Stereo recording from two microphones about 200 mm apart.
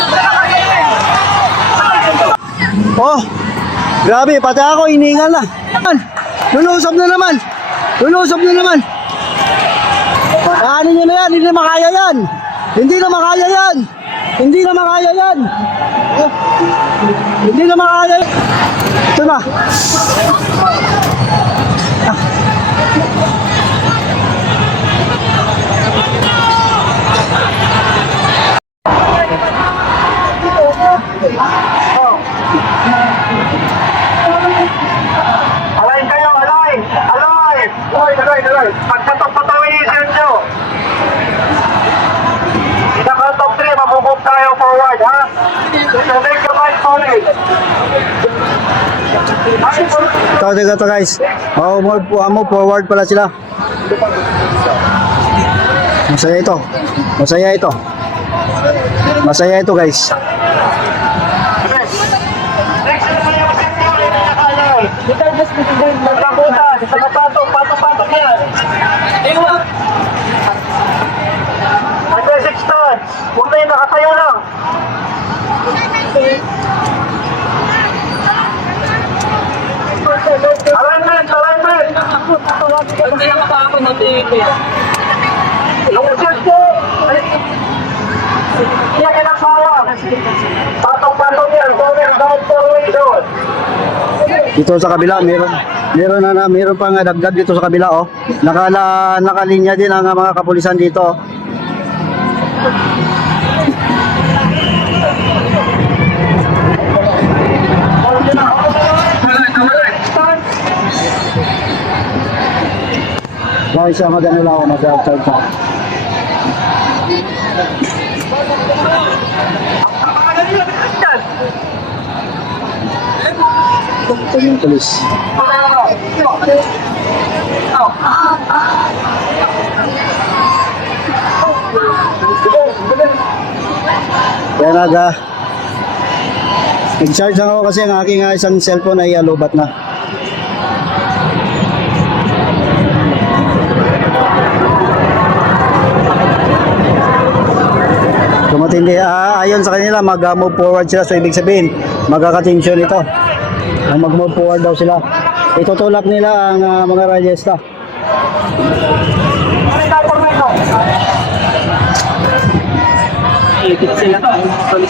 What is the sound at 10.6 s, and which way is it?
A man's voice, 20° left (ahead or behind).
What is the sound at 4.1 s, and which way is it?
Speech, 5° right (ahead or behind).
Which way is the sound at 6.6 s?
15° left (ahead or behind).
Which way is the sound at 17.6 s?
10° left (ahead or behind).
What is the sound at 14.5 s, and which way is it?
Speech, 35° left (ahead or behind).